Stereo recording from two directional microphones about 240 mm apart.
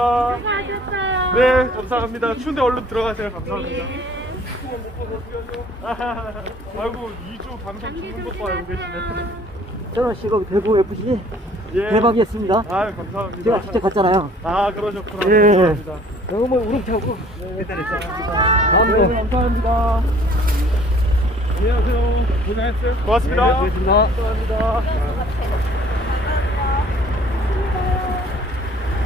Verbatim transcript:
수고하셨어요. 네, 감사합니다. 추운데 얼른 들어가세요. 감사합니다. 아이고, 이 주 방송 죽는 것도 알고 계시네. 저는 시각 대구 에프씨 예. 대박이었습니다. 아, 감사합니다. 제가 직접 갔잖아요. 아, 그러셨구나. 예. 감사합니다. 너무 우렁차고. 네, 감사합니다. 네, 감사합니다. 안녕하세요. 고생했어요. 고맙습니다. 네, 고맙습니다. 감사합니다.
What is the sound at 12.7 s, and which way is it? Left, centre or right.
Speech, centre.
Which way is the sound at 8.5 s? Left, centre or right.
Right.